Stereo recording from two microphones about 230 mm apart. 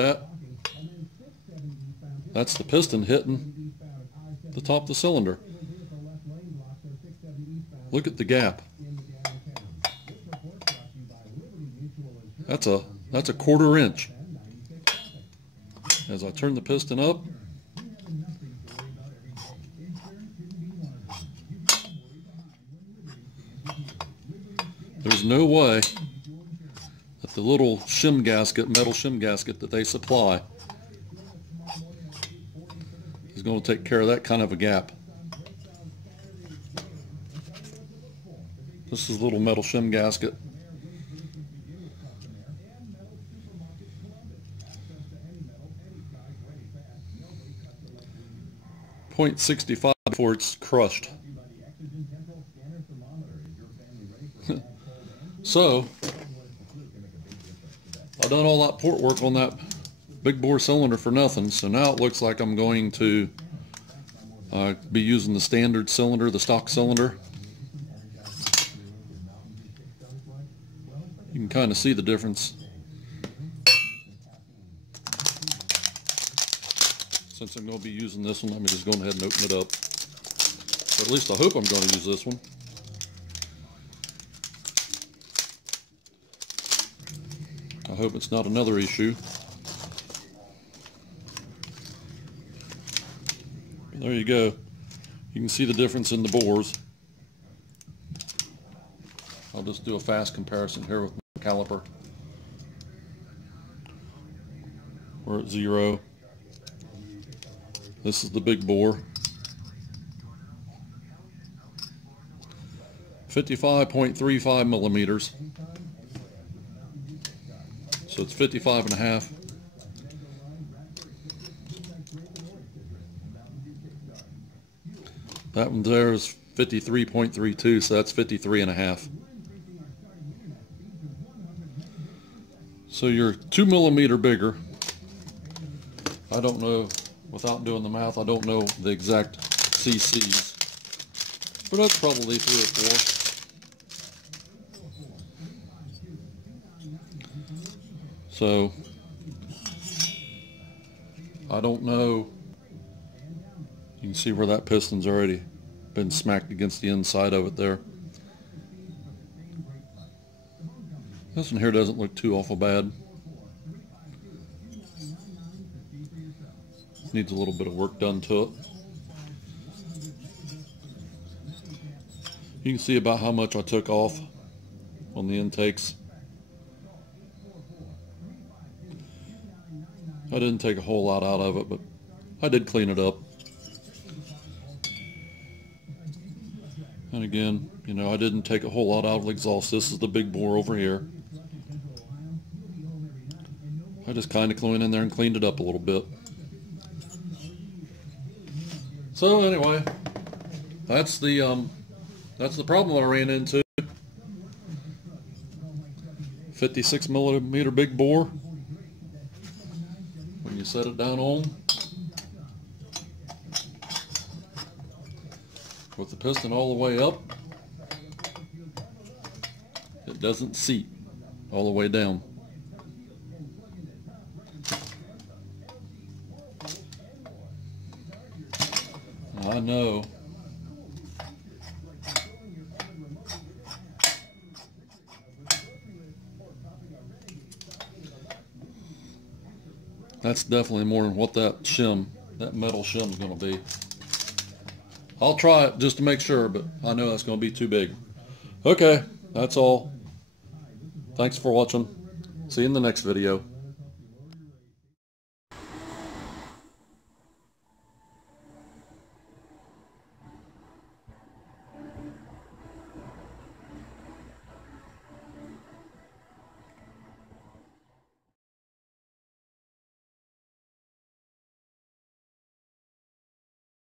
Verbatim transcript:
that. That's the piston hitting the top of the cylinder. Look at the gap. That's a that's a quarter inch. As I turn the piston up, there's no way that the little shim gasket, metal shim gasket that they supply is going to take care of that kind of a gap. This is a little metal shim gasket. point six five before it's crushed. So, I've done all that port work on that big bore cylinder for nothing, so now it looks like I'm going to uh, be using the standard cylinder, the stock cylinder. You can kind of see the difference. Since I'm going to be using this one, let me just go ahead and open it up. Or at least I hope I'm going to use this one. I hope it's not another issue. There you go. You can see the difference in the bores. I'll just do a fast comparison here with my caliper. We're at zero. This is the big bore. fifty-five point three five millimeters. So it's fifty-five and a half. That one there is fifty-three point three two, so that's fifty-three and a half. So you're two millimeter bigger. I don't know, without doing the math, I don't know the exact C Cs, but that's probably three or four. So I don't know. You can see where that piston's already been smacked against the inside of it there. This one here doesn't look too awful bad. Needs a little bit of work done to it. You can see about how much I took off on the intakes. I didn't take a whole lot out of it, but I did clean it up. And again, you know, I didn't take a whole lot out of the exhaust. This is the big bore over here. I just kind of went in there and cleaned it up a little bit. So anyway, that's the um, that's the problem I ran into. fifty-six millimeter big bore. When you set it down on, with the piston all the way up, it doesn't seat all the way down. I know that's definitely more than what that shim, that metal shim is going to be. I'll try it just to make sure, but I know that's going to be too big. Okay, that's all. Thanks for watching. See you in the next video.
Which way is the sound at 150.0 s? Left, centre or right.
Right.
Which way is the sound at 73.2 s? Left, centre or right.
Centre.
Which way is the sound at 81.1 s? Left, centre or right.
Left.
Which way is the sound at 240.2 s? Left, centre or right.
Left.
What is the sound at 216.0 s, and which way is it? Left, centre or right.
Speech, left.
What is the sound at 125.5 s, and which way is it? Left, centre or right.
Speech, left.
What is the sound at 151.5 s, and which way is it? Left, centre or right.
Speech, left.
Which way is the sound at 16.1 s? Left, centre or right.
Left.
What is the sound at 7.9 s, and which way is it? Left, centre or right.
Speech, left.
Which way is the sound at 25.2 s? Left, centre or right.
Left.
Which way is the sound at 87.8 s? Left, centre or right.
Left.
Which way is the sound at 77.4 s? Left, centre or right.
Left.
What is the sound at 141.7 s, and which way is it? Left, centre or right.
Speech, left.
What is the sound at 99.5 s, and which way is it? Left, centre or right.
Speech, left.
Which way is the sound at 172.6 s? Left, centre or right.
Left.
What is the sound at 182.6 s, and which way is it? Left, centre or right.
Speech, left.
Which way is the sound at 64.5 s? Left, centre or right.
Left.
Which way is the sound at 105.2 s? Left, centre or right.
Left.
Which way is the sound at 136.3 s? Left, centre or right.
Left.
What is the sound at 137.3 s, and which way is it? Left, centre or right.
Speech, left.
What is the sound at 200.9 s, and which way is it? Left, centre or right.
Speech, left.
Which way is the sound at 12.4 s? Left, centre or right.
Left.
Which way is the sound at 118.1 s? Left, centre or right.
Left.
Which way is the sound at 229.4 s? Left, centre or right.
Left.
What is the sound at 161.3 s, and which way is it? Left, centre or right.
Speech, left.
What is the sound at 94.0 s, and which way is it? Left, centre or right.
Speech, left.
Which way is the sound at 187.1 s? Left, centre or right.
Left.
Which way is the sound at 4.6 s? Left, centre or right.
Left.